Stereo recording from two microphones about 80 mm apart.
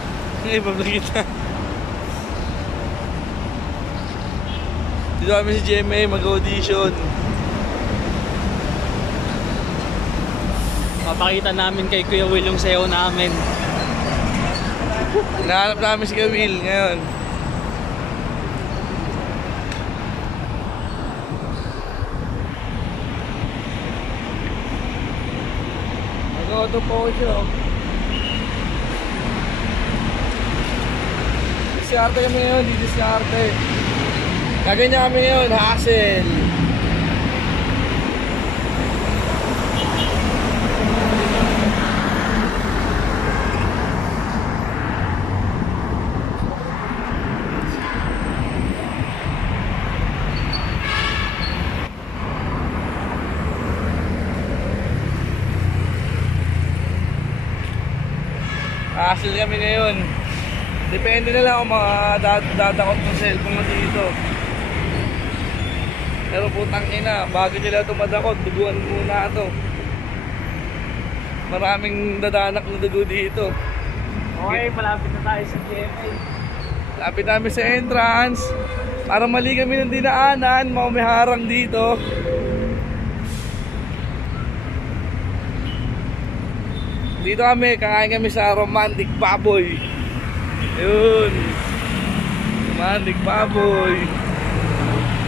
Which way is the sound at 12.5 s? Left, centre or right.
Centre.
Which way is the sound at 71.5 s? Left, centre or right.
Centre.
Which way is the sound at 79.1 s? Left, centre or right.
Right.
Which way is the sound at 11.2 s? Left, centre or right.
Left.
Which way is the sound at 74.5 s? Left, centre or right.
Centre.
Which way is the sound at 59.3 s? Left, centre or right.
Centre.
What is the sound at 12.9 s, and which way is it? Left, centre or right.
Speech, left.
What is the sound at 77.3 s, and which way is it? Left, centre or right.
Speech, centre.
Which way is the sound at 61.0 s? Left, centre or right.
Left.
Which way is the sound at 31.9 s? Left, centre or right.
Left.